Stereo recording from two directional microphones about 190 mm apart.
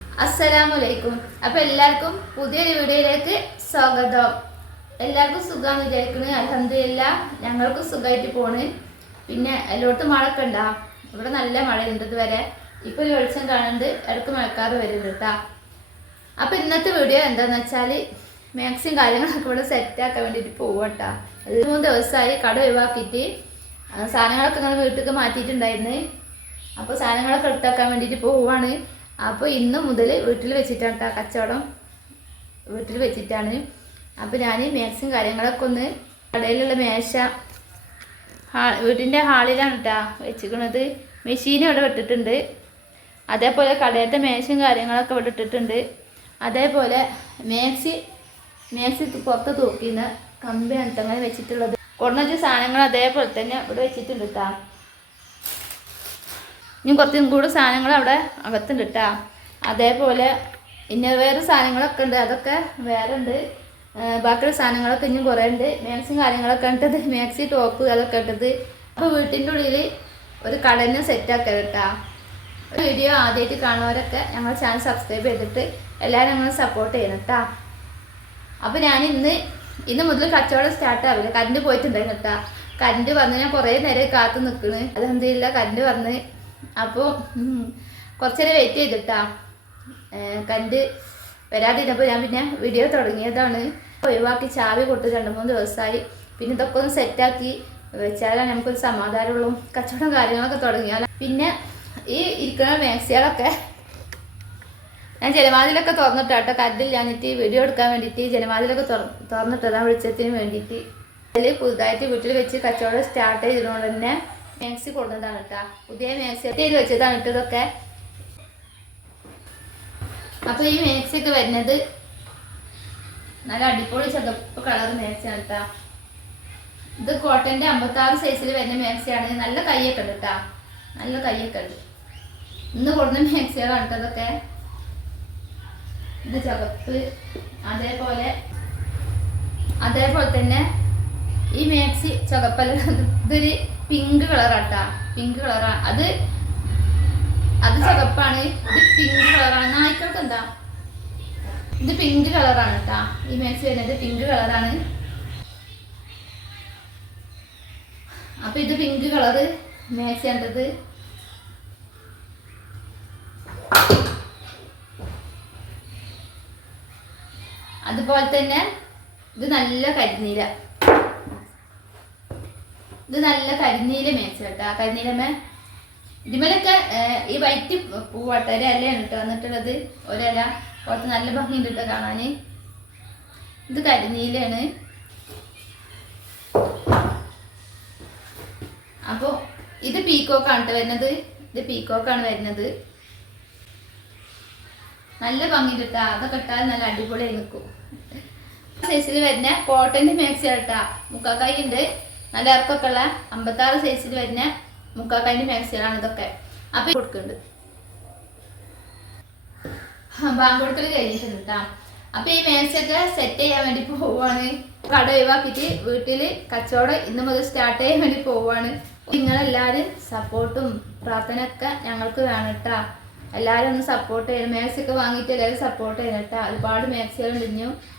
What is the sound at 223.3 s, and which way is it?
A woman's voice, 15° left (ahead or behind).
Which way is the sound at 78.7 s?
15° left (ahead or behind).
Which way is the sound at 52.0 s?
10° left (ahead or behind).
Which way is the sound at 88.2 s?
20° left (ahead or behind).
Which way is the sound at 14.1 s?
20° left (ahead or behind).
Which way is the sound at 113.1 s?
15° left (ahead or behind).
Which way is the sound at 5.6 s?
20° left (ahead or behind).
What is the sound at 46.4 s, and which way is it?
A woman's voice, 10° right (ahead or behind).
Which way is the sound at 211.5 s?
20° left (ahead or behind).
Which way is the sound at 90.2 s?
20° left (ahead or behind).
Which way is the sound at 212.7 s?
20° left (ahead or behind).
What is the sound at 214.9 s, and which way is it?
A woman's voice, 15° left (ahead or behind).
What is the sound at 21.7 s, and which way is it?
A woman's voice, 20° left (ahead or behind).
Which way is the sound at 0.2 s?
20° left (ahead or behind).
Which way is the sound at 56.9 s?
5° left (ahead or behind).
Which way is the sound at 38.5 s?
5° left (ahead or behind).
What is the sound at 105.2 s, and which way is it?
A woman's voice, 15° left (ahead or behind).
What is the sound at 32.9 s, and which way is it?
A woman's voice, 15° left (ahead or behind).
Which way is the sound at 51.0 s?
15° right (ahead or behind).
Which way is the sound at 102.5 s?
15° left (ahead or behind).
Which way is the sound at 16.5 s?
15° left (ahead or behind).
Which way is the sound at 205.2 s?
20° left (ahead or behind).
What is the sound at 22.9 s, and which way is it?
A woman's voice, 20° left (ahead or behind).